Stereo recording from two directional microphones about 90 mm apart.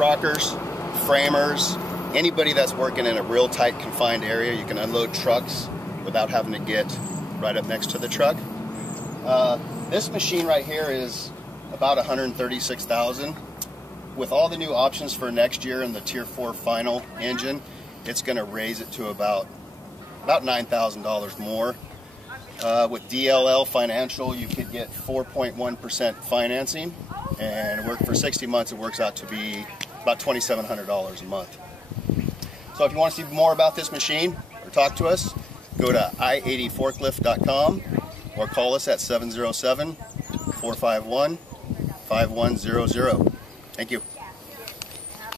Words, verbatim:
Rockers, framers, anybody that's working in a real tight confined area, you can unload trucks without having to get right up next to the truck. Uh, this machine right here is about one hundred thirty-six thousand dollars. With all the new options for next year and the Tier four final engine, it's going to raise it to about about nine thousand dollars more. Uh, with D L L Financial, you could get four point one percent financing, and work for sixty months, it works out to be about twenty-seven hundred dollars a month. So if you want to see more about this machine or talk to us, go to i eighty forklift dot com or call us at seven zero seven, four five one, five one zero zero. Thank you.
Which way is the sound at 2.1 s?
5° right (ahead or behind).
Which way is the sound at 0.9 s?
5° right (ahead or behind).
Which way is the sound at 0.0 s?
10° right (ahead or behind).